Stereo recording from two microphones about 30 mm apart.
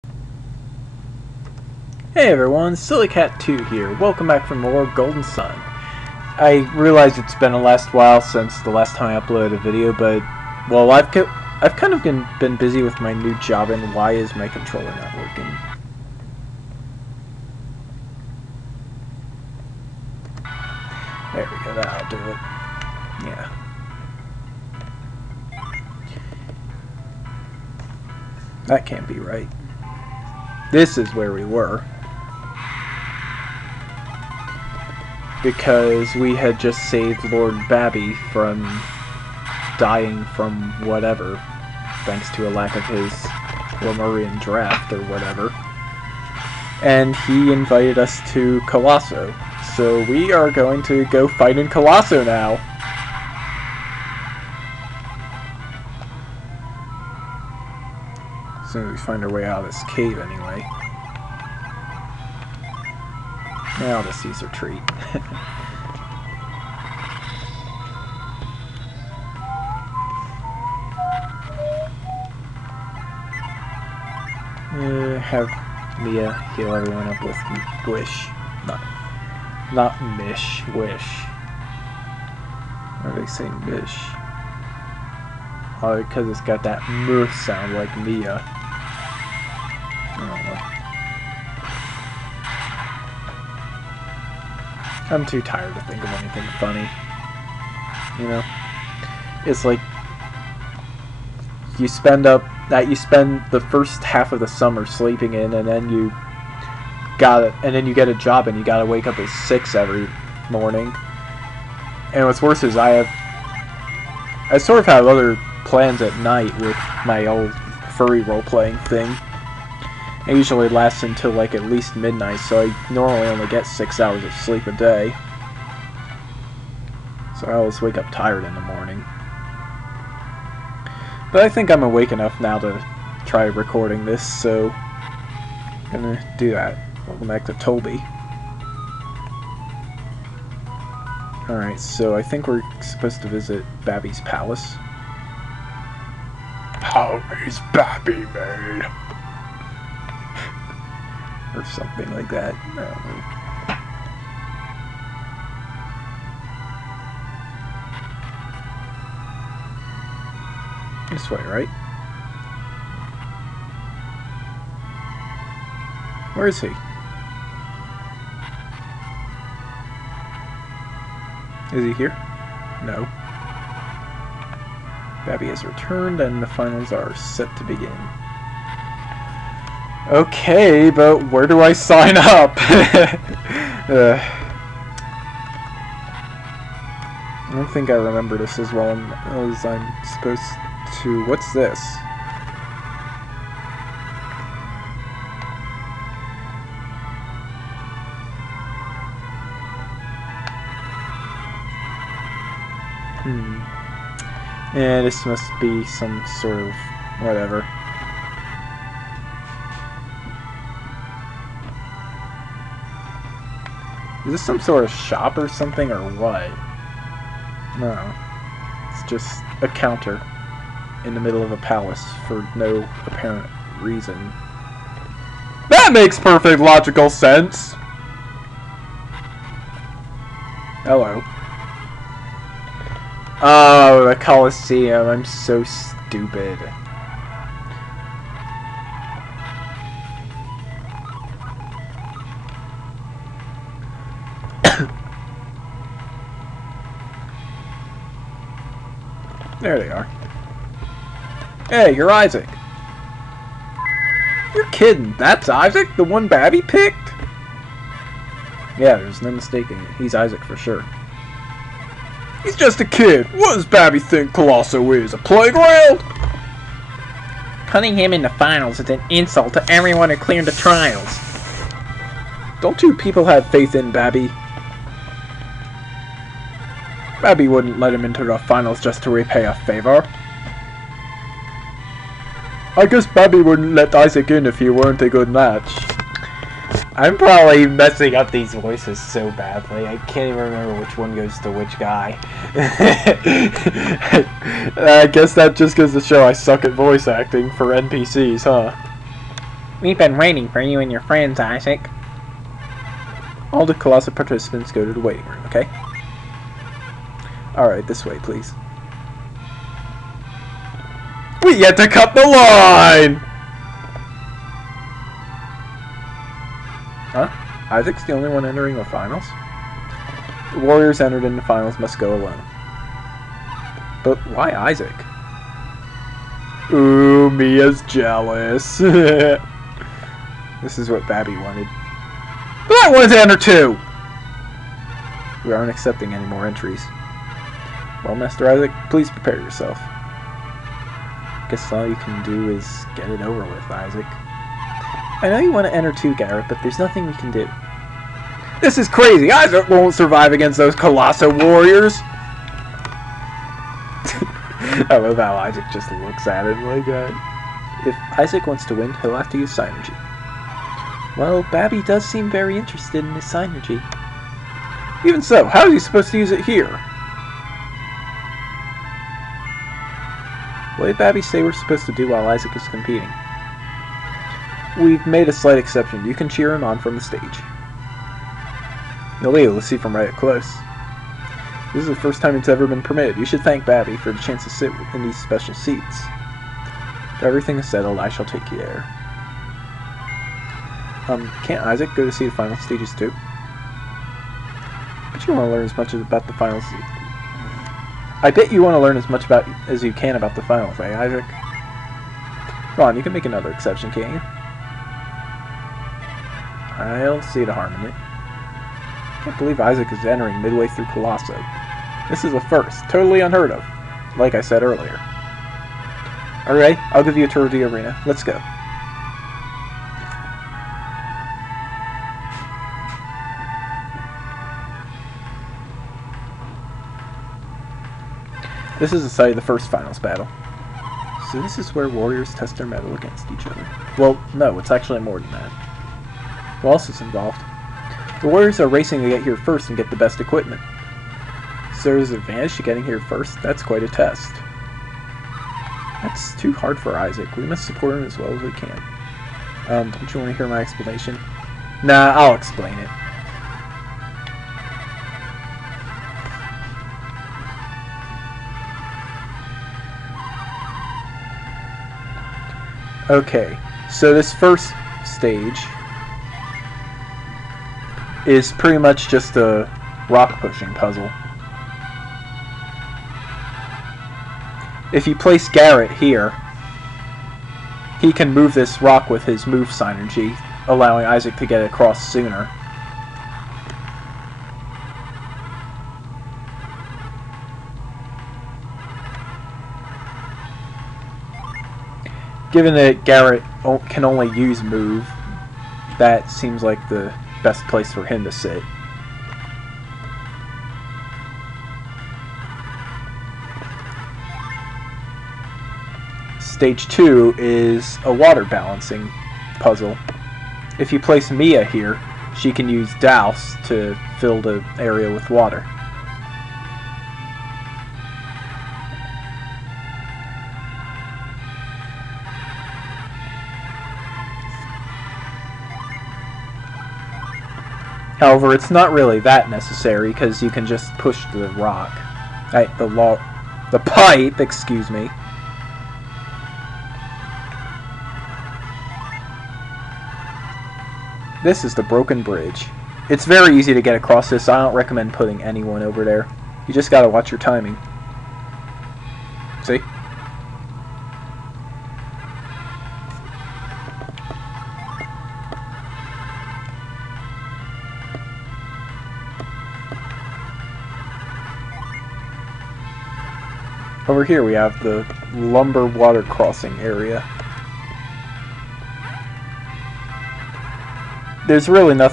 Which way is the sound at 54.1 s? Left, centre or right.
Centre.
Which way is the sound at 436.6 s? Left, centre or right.
Centre.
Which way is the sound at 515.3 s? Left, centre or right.
Centre.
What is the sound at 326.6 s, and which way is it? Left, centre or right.
Speech, centre.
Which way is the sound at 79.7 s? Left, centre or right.
Centre.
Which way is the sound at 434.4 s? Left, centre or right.
Centre.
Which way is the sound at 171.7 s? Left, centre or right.
Centre.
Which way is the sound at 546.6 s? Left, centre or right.
Centre.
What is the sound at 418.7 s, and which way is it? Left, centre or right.
Music, centre.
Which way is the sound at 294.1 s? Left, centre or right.
Centre.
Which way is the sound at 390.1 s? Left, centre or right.
Centre.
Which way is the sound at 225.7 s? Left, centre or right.
Centre.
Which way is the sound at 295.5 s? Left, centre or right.
Centre.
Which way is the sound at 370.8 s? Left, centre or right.
Centre.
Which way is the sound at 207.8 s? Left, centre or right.
Centre.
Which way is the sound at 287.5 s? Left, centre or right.
Centre.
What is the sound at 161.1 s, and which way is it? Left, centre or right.
Speech, centre.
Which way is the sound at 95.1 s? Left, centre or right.
Centre.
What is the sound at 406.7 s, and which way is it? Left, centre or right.
Speech, centre.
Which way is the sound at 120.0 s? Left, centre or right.
Centre.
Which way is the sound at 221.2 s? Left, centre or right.
Centre.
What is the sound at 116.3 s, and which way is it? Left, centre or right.
Speech, centre.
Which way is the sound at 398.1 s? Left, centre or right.
Left.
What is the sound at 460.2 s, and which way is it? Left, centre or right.
Emergency vehicle, right.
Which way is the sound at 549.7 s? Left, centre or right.
Centre.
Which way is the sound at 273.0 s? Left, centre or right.
Centre.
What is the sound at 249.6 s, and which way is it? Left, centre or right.
Speech, centre.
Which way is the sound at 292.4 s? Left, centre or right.
Centre.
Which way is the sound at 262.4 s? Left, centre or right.
Centre.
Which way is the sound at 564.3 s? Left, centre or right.
Centre.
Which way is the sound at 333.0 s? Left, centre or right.
Centre.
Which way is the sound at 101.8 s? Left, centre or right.
Centre.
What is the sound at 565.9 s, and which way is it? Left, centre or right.
Speech, centre.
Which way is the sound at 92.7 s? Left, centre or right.
Centre.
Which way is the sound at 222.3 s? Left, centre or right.
Left.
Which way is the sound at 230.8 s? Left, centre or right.
Centre.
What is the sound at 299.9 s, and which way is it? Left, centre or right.
Speech, centre.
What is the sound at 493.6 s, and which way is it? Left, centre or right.
Speech, centre.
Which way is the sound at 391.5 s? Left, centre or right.
Centre.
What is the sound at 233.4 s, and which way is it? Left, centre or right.
Speech, centre.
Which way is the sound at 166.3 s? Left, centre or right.
Centre.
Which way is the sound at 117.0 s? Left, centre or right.
Centre.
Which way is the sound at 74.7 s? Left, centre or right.
Centre.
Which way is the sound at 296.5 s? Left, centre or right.
Left.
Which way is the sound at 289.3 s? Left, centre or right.
Centre.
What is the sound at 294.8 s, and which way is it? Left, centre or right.
Speech, left.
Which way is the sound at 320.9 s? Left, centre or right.
Centre.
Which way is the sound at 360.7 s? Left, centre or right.
Centre.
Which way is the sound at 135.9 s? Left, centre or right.
Centre.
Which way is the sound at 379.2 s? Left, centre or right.
Centre.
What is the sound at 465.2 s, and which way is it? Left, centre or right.
Speech, centre.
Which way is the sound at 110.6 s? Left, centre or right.
Centre.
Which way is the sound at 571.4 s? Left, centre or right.
Centre.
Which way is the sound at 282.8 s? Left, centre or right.
Centre.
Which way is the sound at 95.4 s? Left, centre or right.
Centre.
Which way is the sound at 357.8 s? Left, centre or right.
Centre.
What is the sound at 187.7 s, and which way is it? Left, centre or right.
Speech, centre.